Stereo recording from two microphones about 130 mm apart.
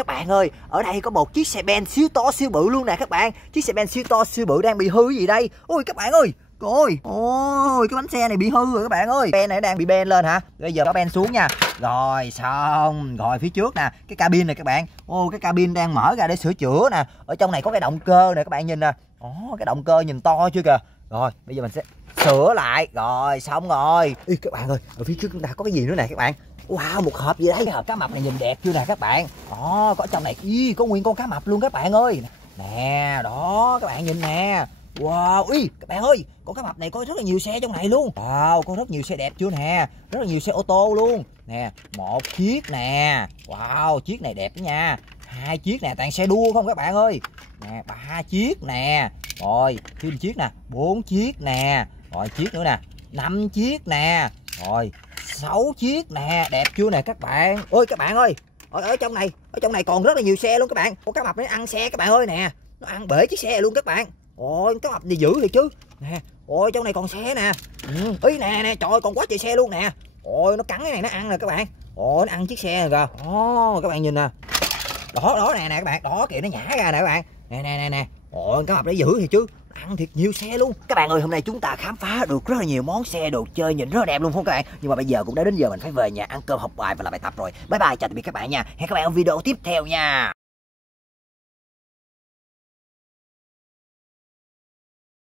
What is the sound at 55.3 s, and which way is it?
Speech, 55° left (ahead or behind).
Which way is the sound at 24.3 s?
25° left (ahead or behind).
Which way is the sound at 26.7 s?
20° left (ahead or behind).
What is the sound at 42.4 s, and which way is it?
Speech, 55° left (ahead or behind).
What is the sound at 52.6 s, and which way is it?
Speech, 55° left (ahead or behind).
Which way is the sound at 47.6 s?
55° left (ahead or behind).